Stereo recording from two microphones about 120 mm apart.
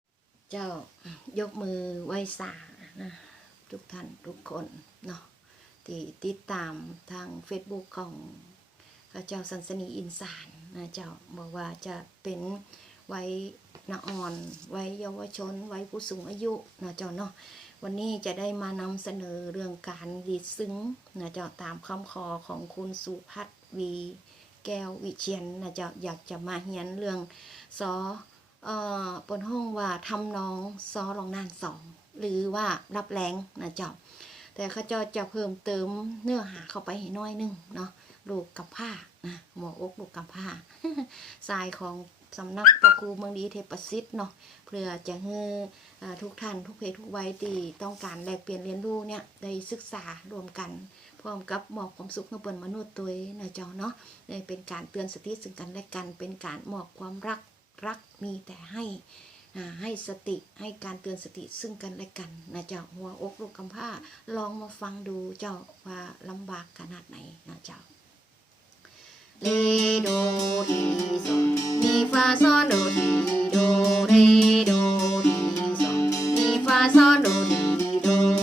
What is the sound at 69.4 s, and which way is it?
A woman's voice, 10° left (ahead or behind).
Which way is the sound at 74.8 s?
25° left (ahead or behind).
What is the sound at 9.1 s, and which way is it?
Speech, 5° left (ahead or behind).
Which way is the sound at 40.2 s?
5° left (ahead or behind).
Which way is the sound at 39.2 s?
Centre (ahead or behind).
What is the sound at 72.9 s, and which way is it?
Music, 20° left (ahead or behind).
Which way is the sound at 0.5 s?
Centre (ahead or behind).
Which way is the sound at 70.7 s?
25° left (ahead or behind).